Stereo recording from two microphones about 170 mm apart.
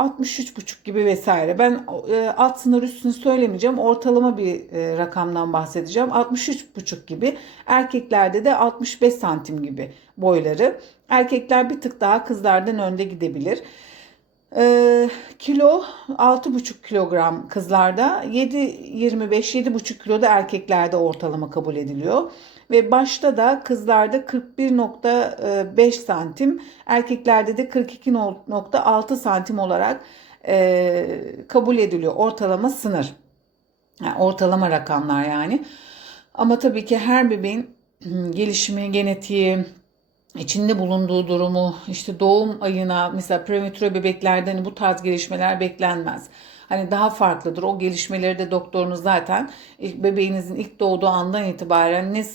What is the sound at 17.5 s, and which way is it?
A woman's voice, 40° right (ahead or behind).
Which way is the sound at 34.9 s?
40° right (ahead or behind).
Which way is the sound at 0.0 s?
30° right (ahead or behind).